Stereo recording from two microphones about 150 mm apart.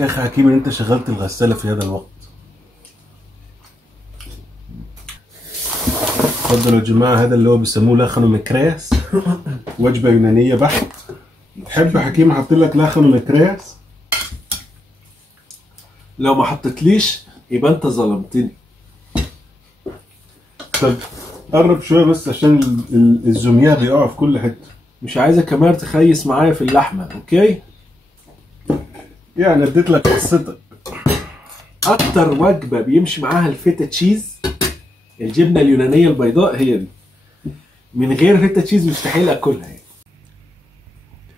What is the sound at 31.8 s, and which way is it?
Speech, centre (ahead or behind).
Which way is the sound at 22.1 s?
10° right (ahead or behind).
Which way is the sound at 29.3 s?
15° right (ahead or behind).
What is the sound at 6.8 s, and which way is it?
Speech, 25° right (ahead or behind).